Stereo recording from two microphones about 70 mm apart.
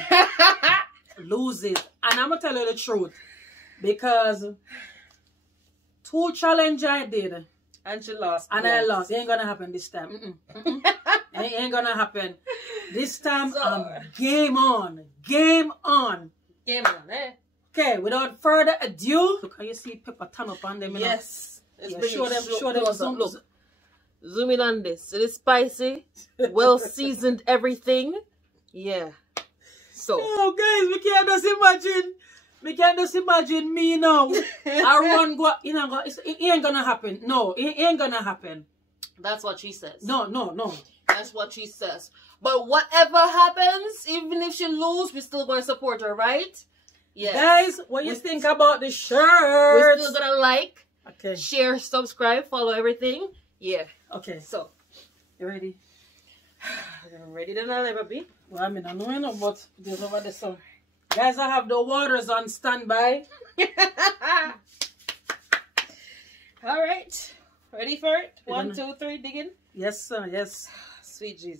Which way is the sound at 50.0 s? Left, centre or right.
Centre.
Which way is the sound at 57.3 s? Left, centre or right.
Right.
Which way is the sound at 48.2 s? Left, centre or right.
Left.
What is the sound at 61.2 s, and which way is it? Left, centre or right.
Speech, left.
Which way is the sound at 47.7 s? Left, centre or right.
Left.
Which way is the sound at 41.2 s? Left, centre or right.
Right.